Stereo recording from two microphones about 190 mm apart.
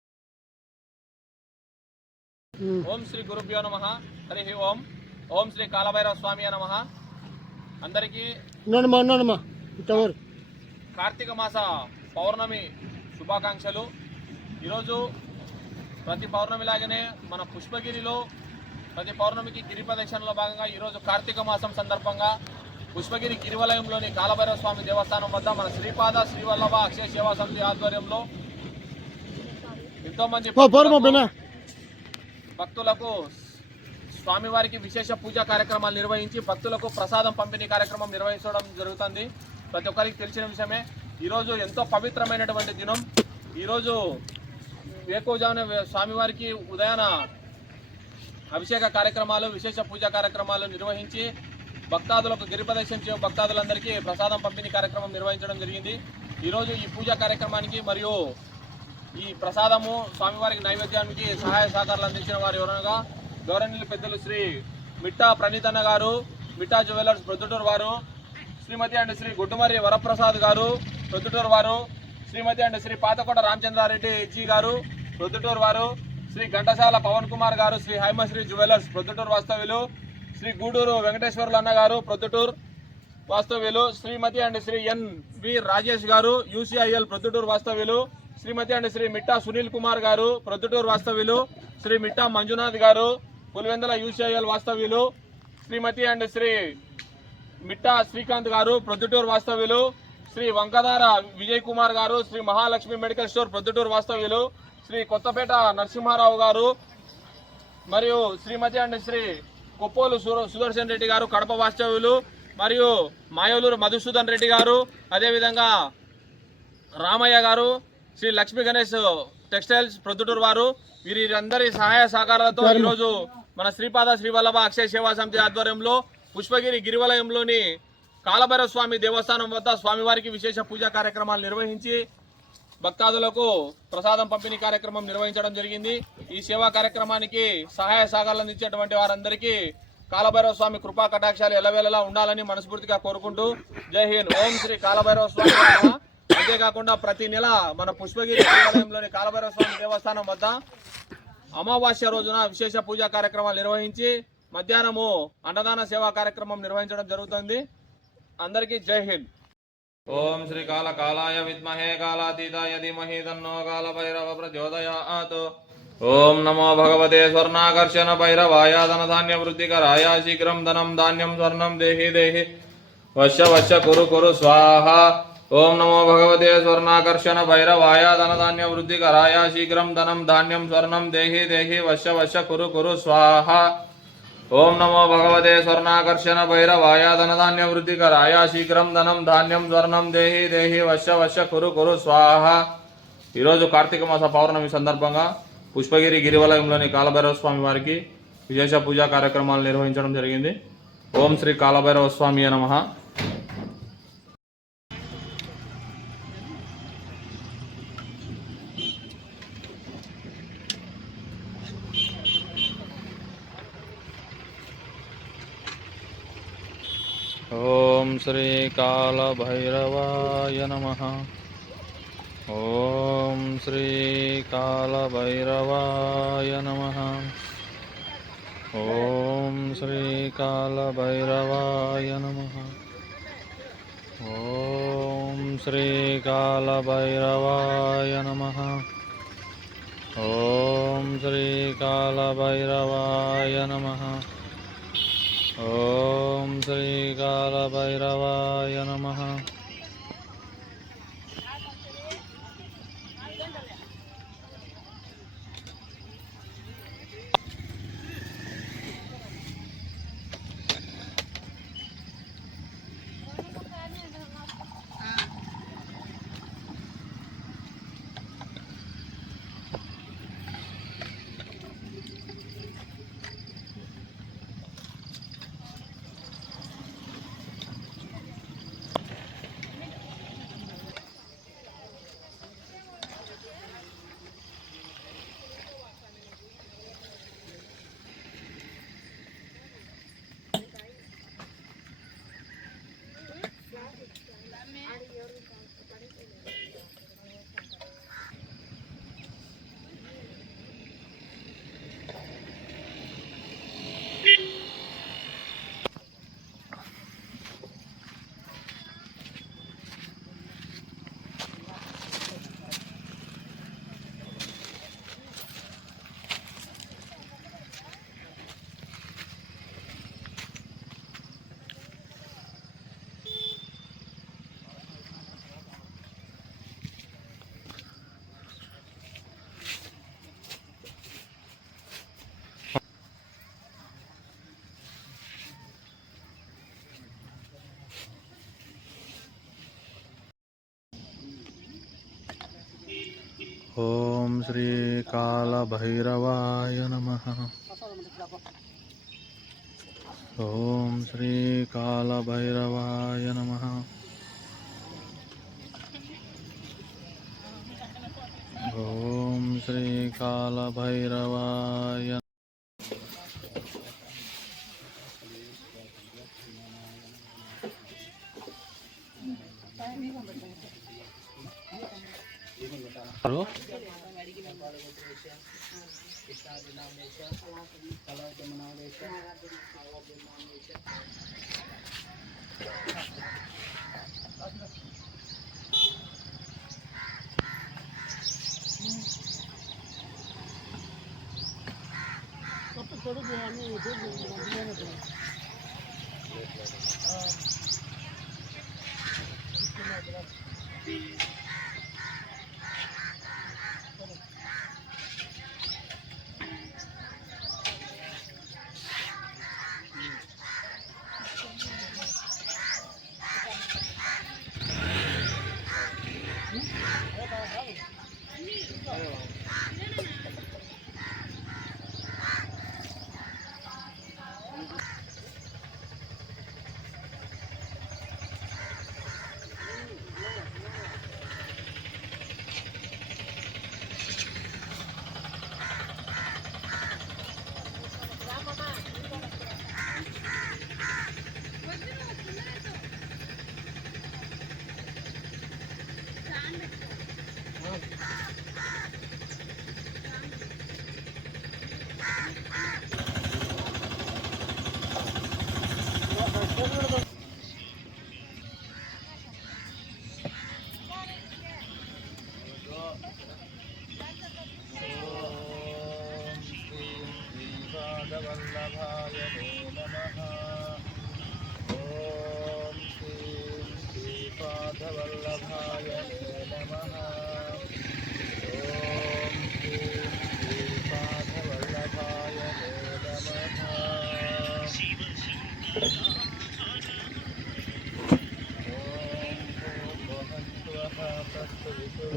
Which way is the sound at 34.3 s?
15° left (ahead or behind).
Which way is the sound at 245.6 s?
20° left (ahead or behind).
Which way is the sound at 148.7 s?
15° left (ahead or behind).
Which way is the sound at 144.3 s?
Centre (ahead or behind).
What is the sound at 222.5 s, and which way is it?
Mantra, 15° left (ahead or behind).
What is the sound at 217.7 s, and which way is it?
Mantra, 15° left (ahead or behind).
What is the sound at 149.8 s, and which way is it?
A man's voice, 15° left (ahead or behind).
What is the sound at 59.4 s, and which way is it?
A man's voice, 20° left (ahead or behind).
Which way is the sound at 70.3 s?
15° left (ahead or behind).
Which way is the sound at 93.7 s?
5° left (ahead or behind).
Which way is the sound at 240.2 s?
15° left (ahead or behind).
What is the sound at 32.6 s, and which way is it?
Speech, 20° left (ahead or behind).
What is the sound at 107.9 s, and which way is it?
Speech, 5° right (ahead or behind).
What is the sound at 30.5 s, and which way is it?
Speech, centre (ahead or behind).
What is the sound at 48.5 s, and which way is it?
Speech, 20° left (ahead or behind).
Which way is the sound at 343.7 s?
10° left (ahead or behind).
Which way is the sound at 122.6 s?
25° left (ahead or behind).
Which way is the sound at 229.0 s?
15° left (ahead or behind).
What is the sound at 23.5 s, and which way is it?
A man's voice, 20° left (ahead or behind).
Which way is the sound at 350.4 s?
10° left (ahead or behind).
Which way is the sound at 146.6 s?
20° left (ahead or behind).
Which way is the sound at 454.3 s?
15° right (ahead or behind).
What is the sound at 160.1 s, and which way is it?
Mantra, 5° left (ahead or behind).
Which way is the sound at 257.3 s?
Centre (ahead or behind).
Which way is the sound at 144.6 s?
20° left (ahead or behind).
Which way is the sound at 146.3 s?
Centre (ahead or behind).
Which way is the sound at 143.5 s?
Centre (ahead or behind).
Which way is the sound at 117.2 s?
Centre (ahead or behind).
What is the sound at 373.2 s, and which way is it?
Speech, 5° left (ahead or behind).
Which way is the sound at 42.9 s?
5° right (ahead or behind).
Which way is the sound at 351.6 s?
10° left (ahead or behind).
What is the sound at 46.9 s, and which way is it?
Speech, 20° left (ahead or behind).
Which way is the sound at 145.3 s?
Centre (ahead or behind).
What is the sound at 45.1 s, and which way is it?
A man's voice, 20° left (ahead or behind).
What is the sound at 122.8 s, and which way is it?
A man's voice, centre (ahead or behind).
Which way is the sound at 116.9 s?
5° right (ahead or behind).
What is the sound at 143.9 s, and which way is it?
A man's voice, 20° left (ahead or behind).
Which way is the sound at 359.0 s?
10° left (ahead or behind).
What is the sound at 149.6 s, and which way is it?
Mantra, centre (ahead or behind).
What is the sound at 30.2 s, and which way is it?
A man's voice, 25° left (ahead or behind).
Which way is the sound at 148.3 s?
Centre (ahead or behind).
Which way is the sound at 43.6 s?
20° left (ahead or behind).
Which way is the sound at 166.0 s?
10° left (ahead or behind).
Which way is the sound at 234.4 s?
25° left (ahead or behind).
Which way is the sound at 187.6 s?
10° left (ahead or behind).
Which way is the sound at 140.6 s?
20° left (ahead or behind).